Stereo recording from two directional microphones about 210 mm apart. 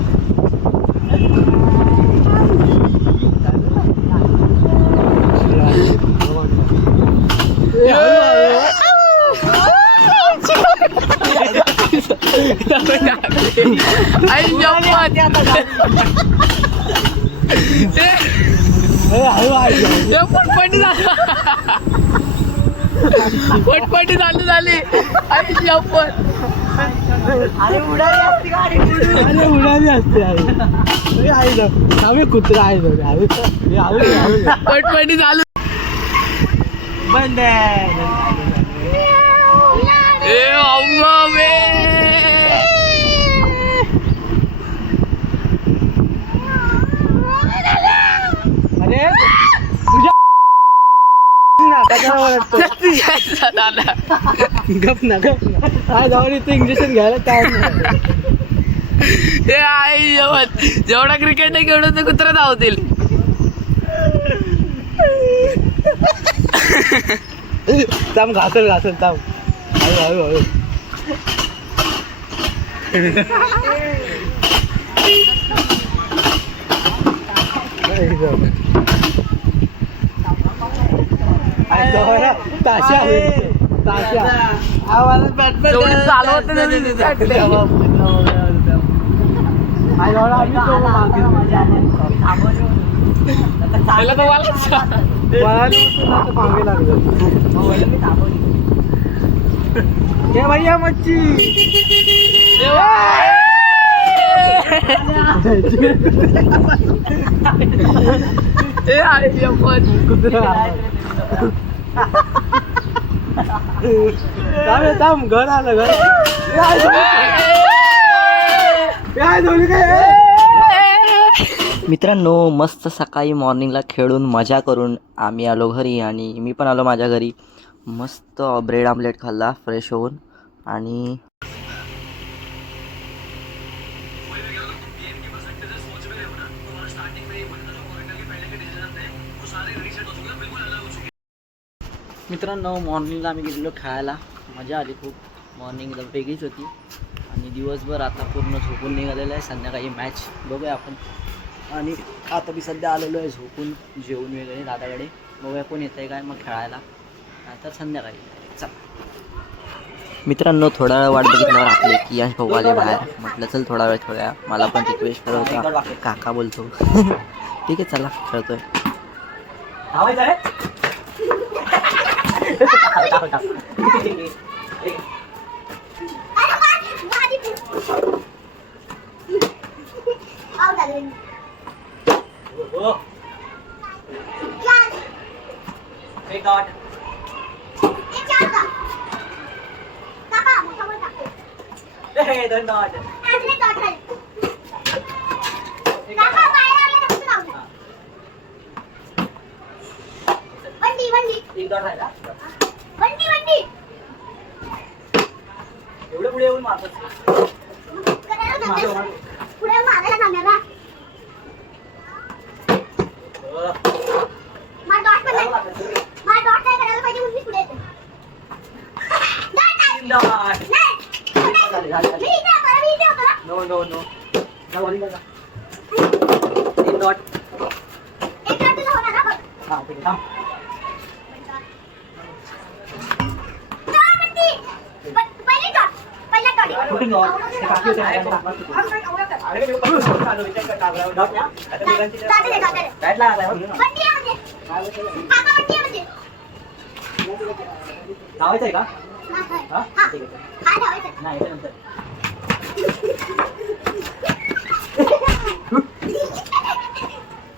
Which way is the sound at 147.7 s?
5° left (ahead or behind).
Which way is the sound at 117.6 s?
Centre (ahead or behind).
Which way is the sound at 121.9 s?
35° left (ahead or behind).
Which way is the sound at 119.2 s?
Centre (ahead or behind).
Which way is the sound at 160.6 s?
20° left (ahead or behind).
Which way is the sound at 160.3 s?
30° left (ahead or behind).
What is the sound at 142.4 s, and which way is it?
Speech, 5° left (ahead or behind).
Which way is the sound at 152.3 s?
Centre (ahead or behind).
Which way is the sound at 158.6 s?
Centre (ahead or behind).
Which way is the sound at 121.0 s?
35° left (ahead or behind).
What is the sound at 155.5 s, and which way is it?
Speech, centre (ahead or behind).